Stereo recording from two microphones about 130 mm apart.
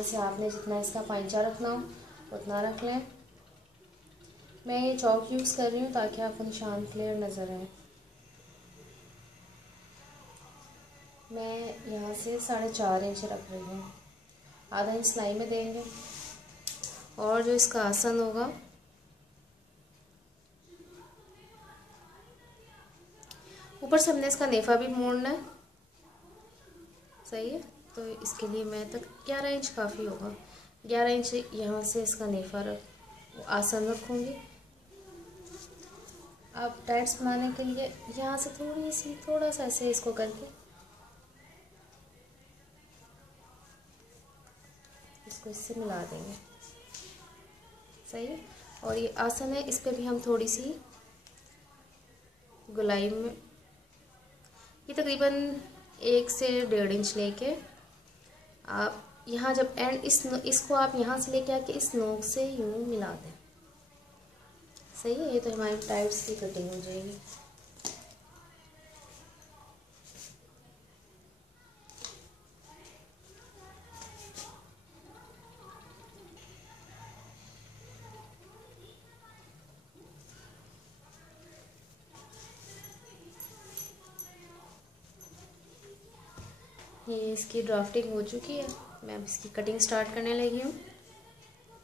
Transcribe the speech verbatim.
से आपने जितना इसका पाइंचा रखना हो उतना रख लें। मैं ये चौक यूज़ कर रही हूँ ताकि आपको निशान क्लियर नज़र आए। मैं यहाँ से साढ़े चार इंच रख रही हूँ, आधा इंच सिलाई में देंगे। और जो इसका आसन होगा ऊपर से हमने इसका नेफा भी मोड़ना है, सही है। तो इसके लिए मैं तक ग्यारह इंच काफ़ी होगा, ग्यारह इंच यहाँ से इसका नेफा रख आसन रखूँगी। अब टाइट्स बनाने के लिए यहाँ से थोड़ी सी थोड़ा सा ऐसे इसको करके इसको इससे मिला देंगे, सही है। और ये आसन है, इस पर भी हम थोड़ी सी गुलाई में ये तकरीबन एक से डेढ़ इंच लेके आप यहाँ जब एंड इस इसको आप यहाँ से लेके आके इस नोक से यूँ मिला दें, सही है। ये तो हमारी टाइट्स की कटिंग हो जाएगी। ये इसकी ड्राफ्टिंग हो चुकी है, मैं अब इसकी कटिंग स्टार्ट करने लगी हूँ।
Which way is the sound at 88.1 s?
5° right (ahead or behind).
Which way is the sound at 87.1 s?
15° left (ahead or behind).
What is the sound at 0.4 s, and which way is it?
A woman's voice, 30° right (ahead or behind).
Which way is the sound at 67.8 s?
35° right (ahead or behind).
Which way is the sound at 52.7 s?
5° left (ahead or behind).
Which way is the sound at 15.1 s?
30° right (ahead or behind).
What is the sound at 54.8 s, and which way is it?
A woman's voice, 5° left (ahead or behind).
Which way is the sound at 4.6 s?
25° right (ahead or behind).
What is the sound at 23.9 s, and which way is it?
A woman's voice, centre (ahead or behind).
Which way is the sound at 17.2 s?
Centre (ahead or behind).